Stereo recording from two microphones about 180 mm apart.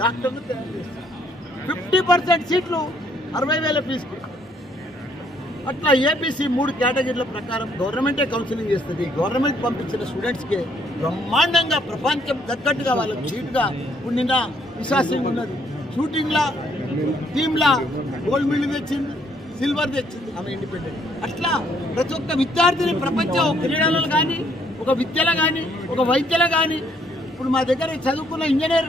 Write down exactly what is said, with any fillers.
డాక్టర్లు తయారు చేస్తారు. ఫిఫ్టీ పర్సెంట్ సీట్లు అరవై వేల ఫీజుకు. అట్లా ఏపీసీ మూడు కేటగిరీల ప్రకారం గవర్నమెంటే కౌన్సిలింగ్ చేస్తుంది. గవర్నమెంట్ పంపించిన స్టూడెంట్స్కి బ్రహ్మాండంగా ప్రపంచం తగ్గట్టుగా వాళ్ళకి సీటుగా నిన్న విశ్వాసం ఉన్నది. షూటింగ్లా టీంలా గోల్డ్ మెడల్ తెచ్చింది, సిల్వర్ తెచ్చింది ఆమె ఇండిపెండెంట్. అట్లా ప్రతి ఒక్క విద్యార్థిని ప్రపంచం క్రీడలలో కానీ, ఒక విద్యలో కానీ, ఒక వైద్యలో కానీ, ఇప్పుడు మా దగ్గర చదువుకున్న ఇంజనీర్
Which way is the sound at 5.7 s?
25° left (ahead or behind).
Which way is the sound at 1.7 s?
25° left (ahead or behind).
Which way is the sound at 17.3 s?
Centre (ahead or behind).